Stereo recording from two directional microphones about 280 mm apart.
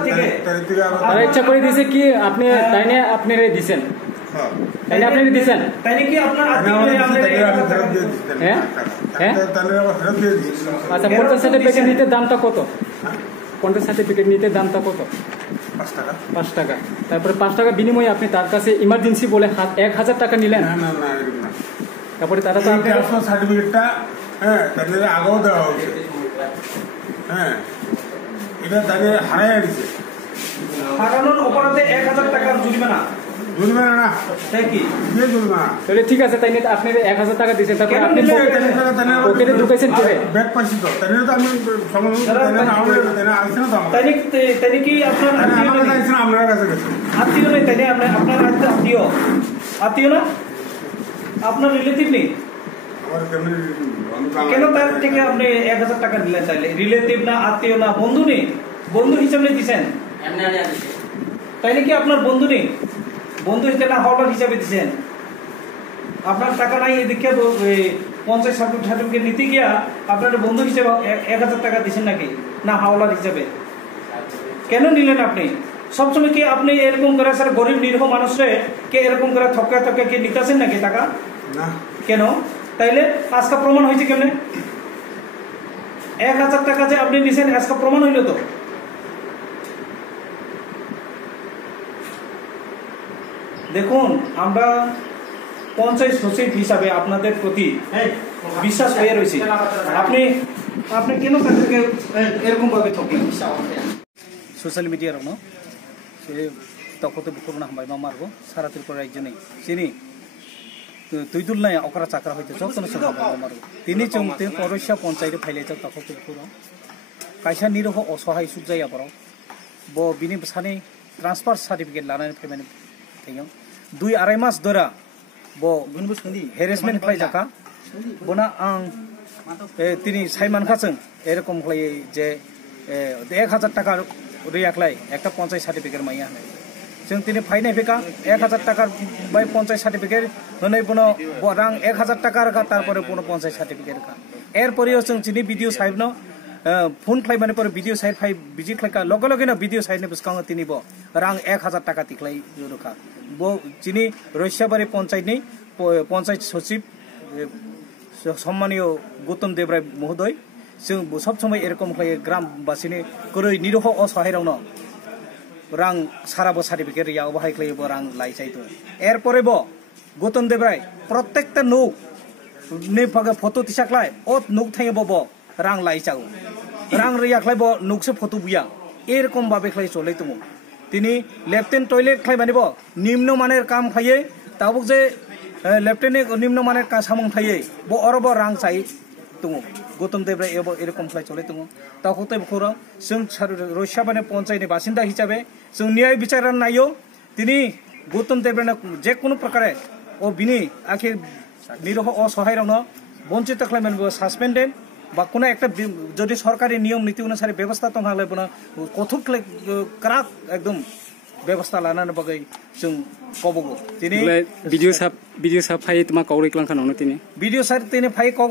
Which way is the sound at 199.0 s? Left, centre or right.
Centre.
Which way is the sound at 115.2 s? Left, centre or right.
Left.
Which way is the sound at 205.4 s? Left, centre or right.
Centre.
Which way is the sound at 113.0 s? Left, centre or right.
Left.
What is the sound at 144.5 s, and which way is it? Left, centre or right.
Speech, centre.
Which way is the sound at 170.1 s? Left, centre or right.
Left.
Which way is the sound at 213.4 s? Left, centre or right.
Left.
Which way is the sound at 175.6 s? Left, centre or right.
Centre.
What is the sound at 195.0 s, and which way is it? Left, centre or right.
A man's voice, centre.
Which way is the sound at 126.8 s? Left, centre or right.
Left.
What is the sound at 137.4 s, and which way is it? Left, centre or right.
A man's voice, centre.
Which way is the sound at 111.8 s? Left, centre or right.
Left.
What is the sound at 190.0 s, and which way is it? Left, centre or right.
A man's voice, left.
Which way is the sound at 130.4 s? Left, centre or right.
Centre.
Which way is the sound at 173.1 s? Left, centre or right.
Left.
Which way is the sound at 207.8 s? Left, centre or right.
Left.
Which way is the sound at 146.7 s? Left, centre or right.
Left.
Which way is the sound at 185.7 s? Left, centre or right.
Centre.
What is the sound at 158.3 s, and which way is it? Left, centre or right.
A man's voice, centre.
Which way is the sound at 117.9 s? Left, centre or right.
Left.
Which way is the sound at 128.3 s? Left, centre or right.
Centre.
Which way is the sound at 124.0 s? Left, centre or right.
Centre.